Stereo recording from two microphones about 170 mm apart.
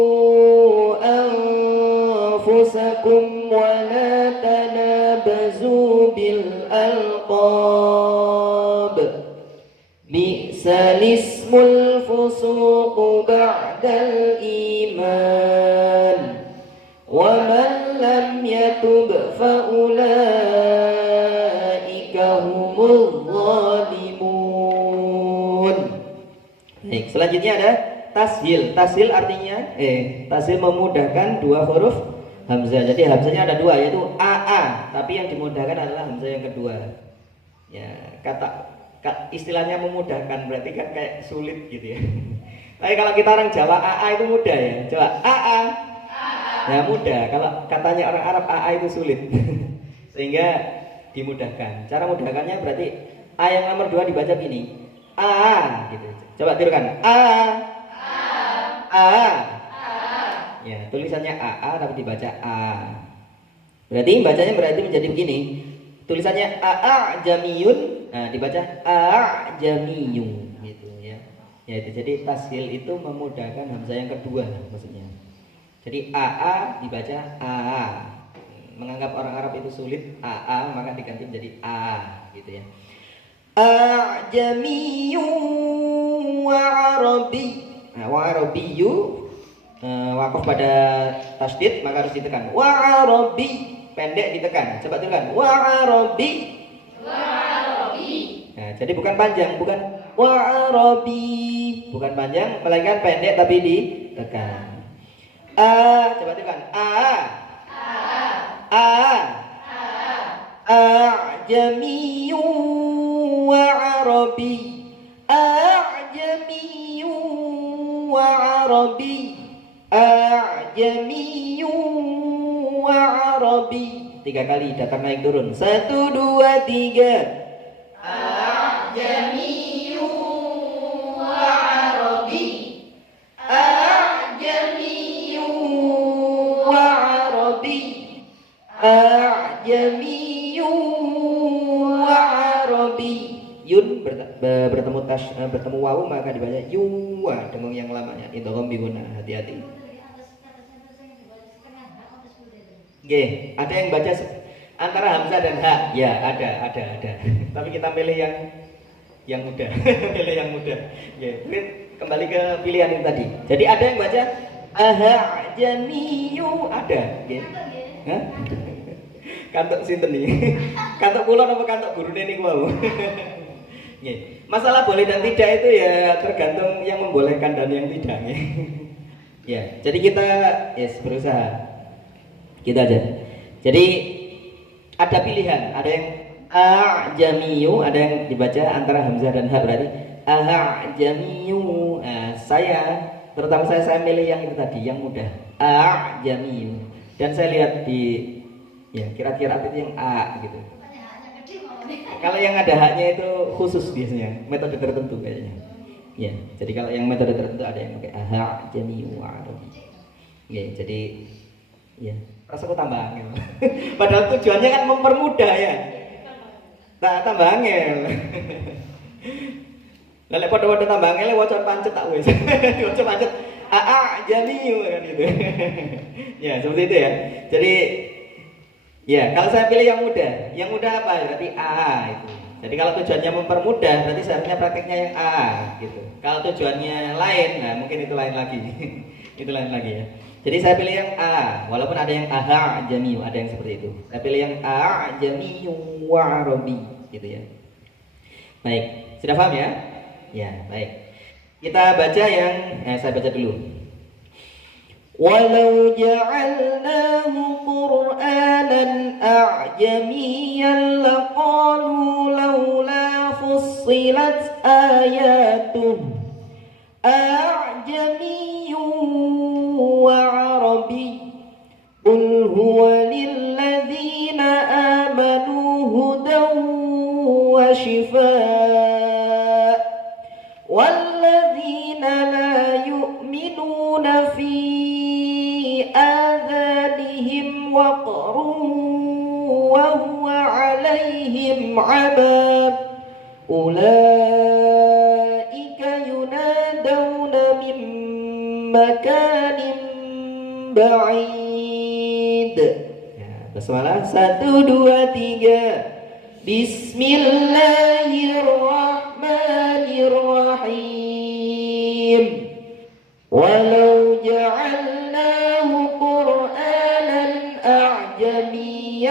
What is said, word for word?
أنفسكم ولا تنابزوا بالألقاب بئس الاسم الفسوق بعد الإيمان ومن لم يتب فأولئك هم الظالمون. Baik, selanjutnya ada tashil. Tashil artinya eh tashil memudahkan dua huruf hamzah. Jadi hamzahnya ada dua, yaitu aa, tapi yang dimudahkan adalah hamzah yang kedua. Ya, kata istilahnya memudahkan berarti kan kayak sulit gitu ya. Tapi kalau kita orang Jawa aa itu mudah ya. Coba aa, ya mudah. Kalau katanya orang Arab aa itu sulit. Sehingga dimudahkan. Cara mudahkannya berarti a yang nomor dua dibaca ini a gitu. Coba tirukan a a, a. Ya, tulisannya aa tapi dibaca a. Berarti bacanya berarti menjadi begini. Tulisannya a jamiyun, nah dibaca a jamiyun gitu ya. Ya itu jadi tashil itu memudahkan hamzah yang kedua maksudnya. Jadi aa dibaca a. Menganggap orang Arab itu sulit aa maka diganti menjadi a gitu ya. A jamiyun wa arabi. Nah, wa arabiyyu uh, wakaf pada tasdid maka harus ditekan. Wa arabi pendek ditekan. Coba tekan. Wa arabi. Wa arabi. Nah, jadi bukan panjang, bukan wa arabi. Bukan panjang, melainkan pendek tapi ditekan. A, coba tekan. A. A. A. A. A'jamiyyu wa arabi. A'jamiyyu wa arabi. A'jamiyyu wa arabi. Tiga kali datar naik turun. Satu dua tiga. A'jamiyyu wa arabi. A'jamiyyu wa arabi. A'jamiyyu wa arabi. Yun bertemu tas bertemu wawu maka dibaca yuwa dengan yang lamanya. Idgham bi gunah, hati-hati. Oke, ada yang baca antara hamzah dan ha? Ya, ada, ada, ada. Tapi kita pilih yang yang mudah. Pilih yang mudah. Oke, kembali ke pilihan yang tadi. Jadi ada yang baca aha jamiyu, ada. Oke. Hah? Kantuk sinten nih? Kantuk kula napa kantuk gurune niku wau? Masalah boleh dan tidak itu ya tergantung yang membolehkan dan yang tidak. Ya, jadi kita yes, berusaha kita aja. Jadi ada pilihan, ada yang a'jamiyu, ada yang dibaca antara hamzah dan ha, berarti a'jamiyu. Nah, saya terutama saya saya milih yang itu tadi, yang mudah, a'jamiyu. Dan saya lihat di ya kira-kira itu yang a gitu. Kalau yang ada haknya itu khusus biasanya, metode tertentu kayaknya. Ya, jadi kalau yang metode tertentu ada yang pakai aha jami wa arabi. Ya, jadi ya, rasaku tambah angel. Padahal tujuannya kan mempermudah ya. Tak tambah angel. Lah lek padha-padha tambah angel waca pancet tak wis. Waca pancet aa jami kan gitu. Ya, seperti itu ya. Jadi ya, kalau saya pilih yang mudah, yang mudah apa? Berarti A itu. Jadi kalau tujuannya mempermudah, berarti seharusnya prakteknya yang A gitu. Kalau tujuannya lain, nah mungkin itu lain lagi. Itu lain lagi ya. Jadi saya pilih yang A, walaupun ada yang aha jamiu, ada yang seperti itu. Saya pilih yang A jamiu wa arabi gitu ya. Baik, sudah paham ya? Ya, baik. Kita baca yang, eh, saya baca dulu. Walau ja'alnahu Qur'anan a'jamiyyan laqalu laula fussilat ayatuh a'jamiyyun wa 'arabiy qul huwa lilladzina amanu hudan wa shifaa walladzina la yu'minuna fi آذانهم وقر وهو عليهم عمى أولئك ينادون من مكان بعيد. Basmalah satu dua tiga. Bismillahirrahmanirrahim. Walau ja'alnahu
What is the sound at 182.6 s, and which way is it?
A man's voice, 55° right (ahead or behind).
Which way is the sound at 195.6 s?
55° right (ahead or behind).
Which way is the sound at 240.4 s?
55° right (ahead or behind).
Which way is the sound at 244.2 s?
50° right (ahead or behind).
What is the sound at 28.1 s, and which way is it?
A man's voice, 50° right (ahead or behind).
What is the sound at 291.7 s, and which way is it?
Music, 55° right (ahead or behind).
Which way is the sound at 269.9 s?
55° right (ahead or behind).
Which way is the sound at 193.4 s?
55° right (ahead or behind).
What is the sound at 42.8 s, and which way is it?
A man's voice, 55° right (ahead or behind).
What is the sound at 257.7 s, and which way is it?
Music, 50° right (ahead or behind).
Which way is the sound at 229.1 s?
55° right (ahead or behind).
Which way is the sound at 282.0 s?
55° right (ahead or behind).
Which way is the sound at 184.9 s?
55° right (ahead or behind).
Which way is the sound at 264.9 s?
40° right (ahead or behind).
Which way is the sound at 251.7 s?
50° right (ahead or behind).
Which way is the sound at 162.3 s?
50° right (ahead or behind).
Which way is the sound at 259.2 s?
55° right (ahead or behind).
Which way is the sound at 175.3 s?
55° right (ahead or behind).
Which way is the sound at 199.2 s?
50° right (ahead or behind).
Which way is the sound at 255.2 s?
55° right (ahead or behind).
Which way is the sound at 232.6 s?
50° right (ahead or behind).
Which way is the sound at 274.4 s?
55° right (ahead or behind).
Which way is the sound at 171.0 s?
55° right (ahead or behind).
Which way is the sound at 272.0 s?
50° right (ahead or behind).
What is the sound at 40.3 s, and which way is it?
A man's voice, 50° right (ahead or behind).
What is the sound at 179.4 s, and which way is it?
A man's voice, 50° right (ahead or behind).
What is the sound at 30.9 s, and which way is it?
A man's voice, 55° right (ahead or behind).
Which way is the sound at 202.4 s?
50° right (ahead or behind).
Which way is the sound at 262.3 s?
55° right (ahead or behind).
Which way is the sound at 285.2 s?
55° right (ahead or behind).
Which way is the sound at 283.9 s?
50° right (ahead or behind).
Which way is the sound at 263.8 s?
45° right (ahead or behind).